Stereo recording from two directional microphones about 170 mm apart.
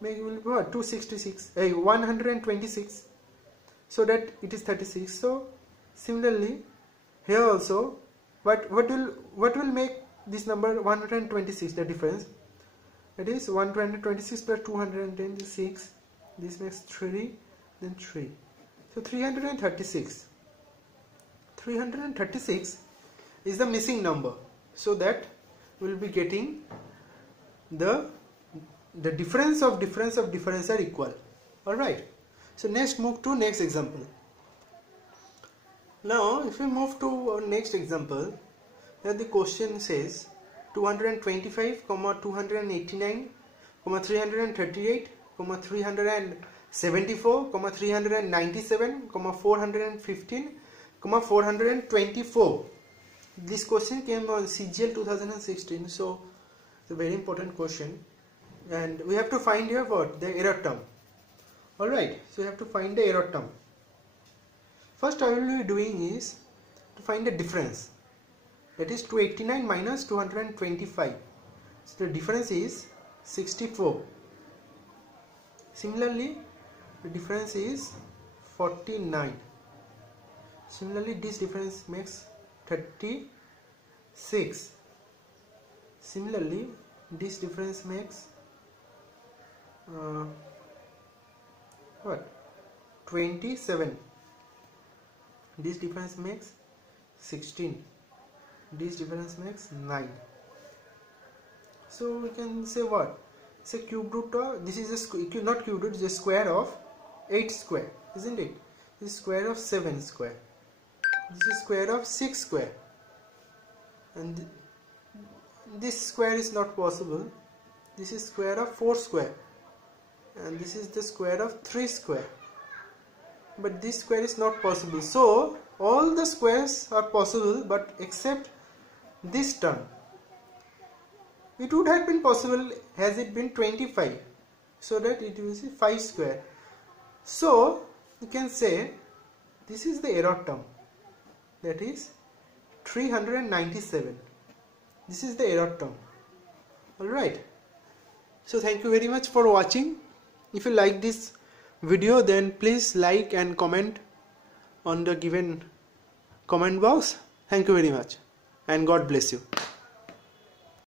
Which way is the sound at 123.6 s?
15° right (ahead or behind).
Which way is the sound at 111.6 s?
15° right (ahead or behind).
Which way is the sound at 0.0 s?
15° right (ahead or behind).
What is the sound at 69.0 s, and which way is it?
Speech, 20° right (ahead or behind).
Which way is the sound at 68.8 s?
20° right (ahead or behind).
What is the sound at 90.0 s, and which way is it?
A man's voice, 15° right (ahead or behind).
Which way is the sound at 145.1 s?
20° right (ahead or behind).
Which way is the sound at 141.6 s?
15° right (ahead or behind).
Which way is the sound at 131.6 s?
15° right (ahead or behind).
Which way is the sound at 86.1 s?
15° right (ahead or behind).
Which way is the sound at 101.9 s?
15° right (ahead or behind).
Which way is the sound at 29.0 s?
15° right (ahead or behind).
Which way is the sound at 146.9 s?
20° right (ahead or behind).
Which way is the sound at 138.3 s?
15° right (ahead or behind).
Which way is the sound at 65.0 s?
25° right (ahead or behind).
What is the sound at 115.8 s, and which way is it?
Speech, 15° right (ahead or behind).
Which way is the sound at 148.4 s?
20° right (ahead or behind).